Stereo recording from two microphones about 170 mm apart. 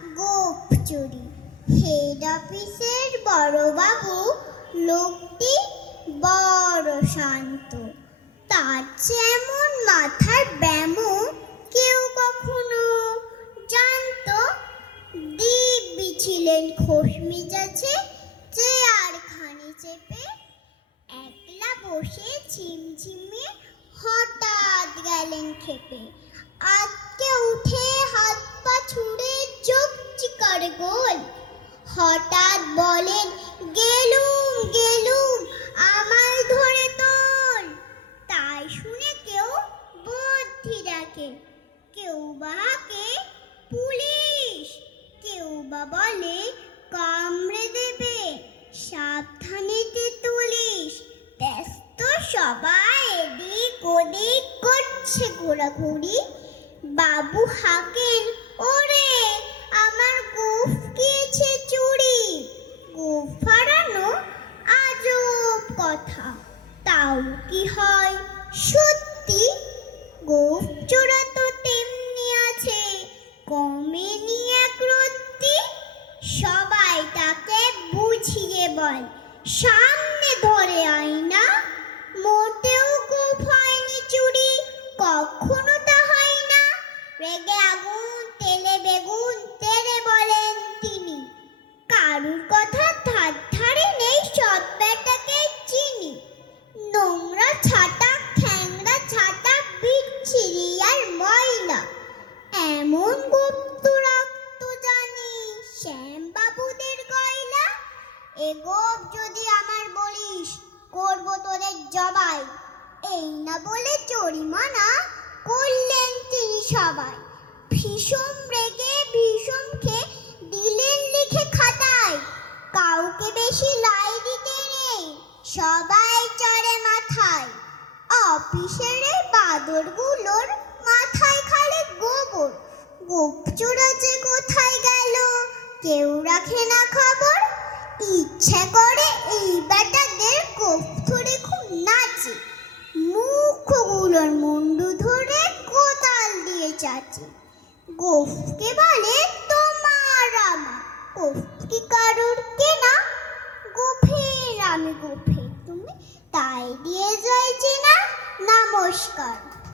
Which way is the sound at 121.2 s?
10° left (ahead or behind).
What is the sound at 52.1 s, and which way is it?
A child's voice, 25° left (ahead or behind).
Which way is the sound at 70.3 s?
20° left (ahead or behind).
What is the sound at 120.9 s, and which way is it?
Child singing, 10° right (ahead or behind).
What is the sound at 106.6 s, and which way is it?
Child singing, 40° left (ahead or behind).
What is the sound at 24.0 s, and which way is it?
Child singing, 25° left (ahead or behind).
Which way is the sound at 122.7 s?
15° left (ahead or behind).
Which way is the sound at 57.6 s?
25° left (ahead or behind).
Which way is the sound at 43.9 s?
30° left (ahead or behind).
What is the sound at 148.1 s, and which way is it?
Child singing, 20° left (ahead or behind).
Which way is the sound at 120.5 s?
10° left (ahead or behind).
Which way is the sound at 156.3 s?
15° left (ahead or behind).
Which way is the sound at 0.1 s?
25° left (ahead or behind).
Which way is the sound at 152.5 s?
20° left (ahead or behind).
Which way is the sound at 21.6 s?
30° left (ahead or behind).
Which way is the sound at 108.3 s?
20° left (ahead or behind).